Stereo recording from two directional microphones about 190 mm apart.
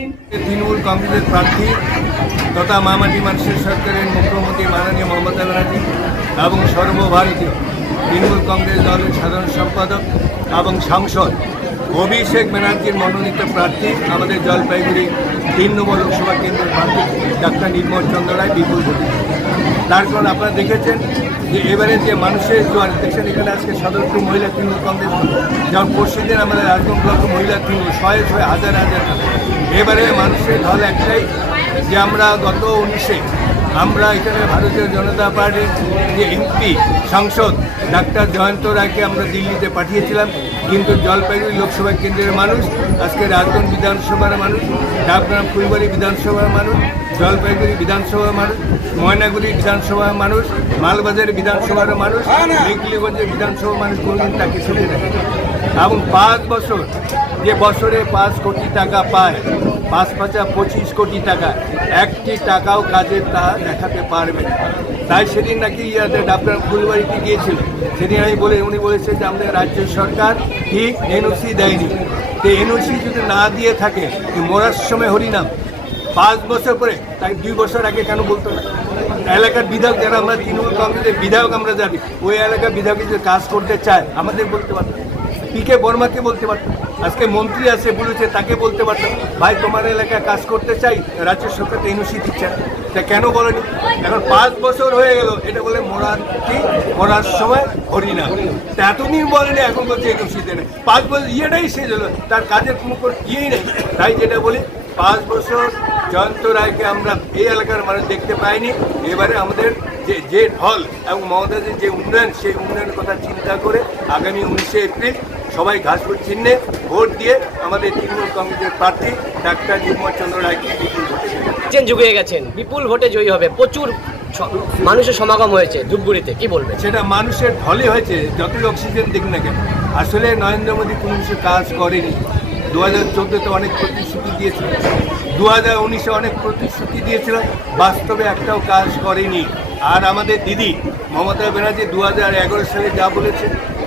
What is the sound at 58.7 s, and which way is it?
A man's voice, centre (ahead or behind).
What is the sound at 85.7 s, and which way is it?
A man's voice, centre (ahead or behind).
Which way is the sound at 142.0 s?
Centre (ahead or behind).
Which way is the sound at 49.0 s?
Centre (ahead or behind).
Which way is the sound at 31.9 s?
Centre (ahead or behind).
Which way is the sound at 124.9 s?
30° right (ahead or behind).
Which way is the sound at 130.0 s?
Centre (ahead or behind).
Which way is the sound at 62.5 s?
Centre (ahead or behind).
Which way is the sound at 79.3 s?
Centre (ahead or behind).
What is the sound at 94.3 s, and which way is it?
A man's voice, centre (ahead or behind).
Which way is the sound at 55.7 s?
5° right (ahead or behind).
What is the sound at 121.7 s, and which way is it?
A man's voice, 30° right (ahead or behind).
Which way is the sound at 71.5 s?
5° right (ahead or behind).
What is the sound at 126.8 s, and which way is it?
Speech, centre (ahead or behind).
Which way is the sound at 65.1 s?
5° right (ahead or behind).